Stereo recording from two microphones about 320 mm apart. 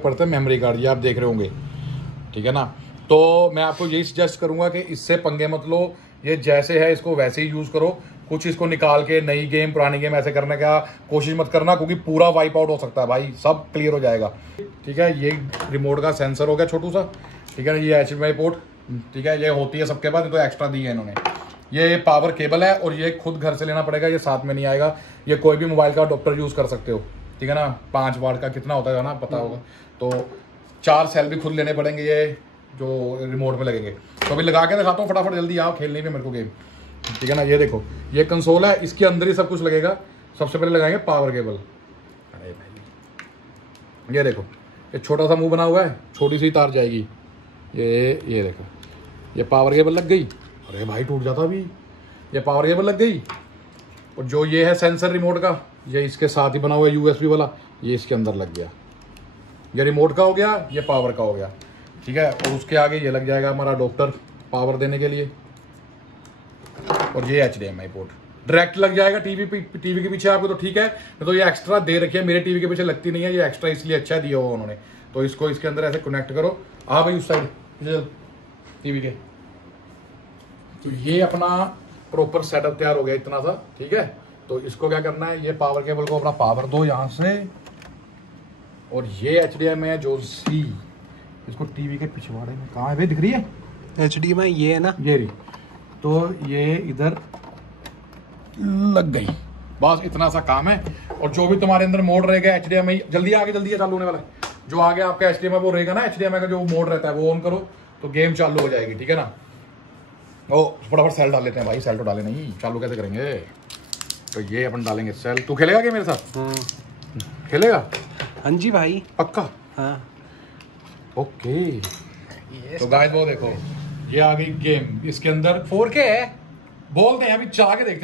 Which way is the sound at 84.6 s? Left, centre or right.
Centre.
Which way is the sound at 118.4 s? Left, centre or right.
Right.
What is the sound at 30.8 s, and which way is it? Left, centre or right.
Speech, centre.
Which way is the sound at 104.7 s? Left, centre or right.
Centre.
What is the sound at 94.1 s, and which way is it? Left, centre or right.
A man's voice, centre.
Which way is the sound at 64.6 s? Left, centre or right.
Centre.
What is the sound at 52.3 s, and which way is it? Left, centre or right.
A man's voice, centre.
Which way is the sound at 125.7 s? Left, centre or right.
Centre.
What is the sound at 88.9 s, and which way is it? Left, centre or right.
Speech, centre.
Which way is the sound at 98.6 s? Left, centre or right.
Centre.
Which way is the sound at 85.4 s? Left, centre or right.
Centre.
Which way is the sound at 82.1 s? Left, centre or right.
Centre.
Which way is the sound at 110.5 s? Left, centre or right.
Right.